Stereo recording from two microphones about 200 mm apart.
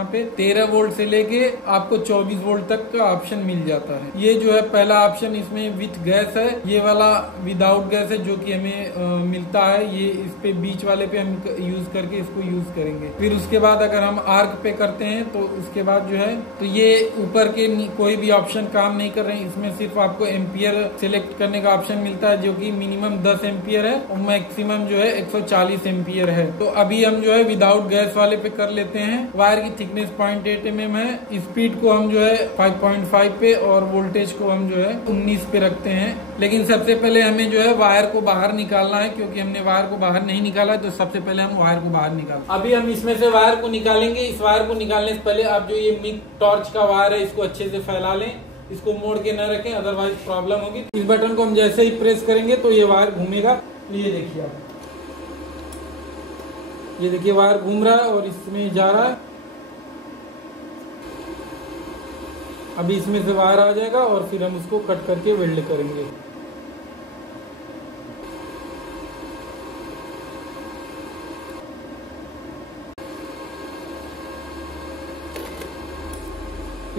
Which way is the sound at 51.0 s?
25° right (ahead or behind).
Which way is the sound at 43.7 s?
35° left (ahead or behind).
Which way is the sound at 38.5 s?
50° left (ahead or behind).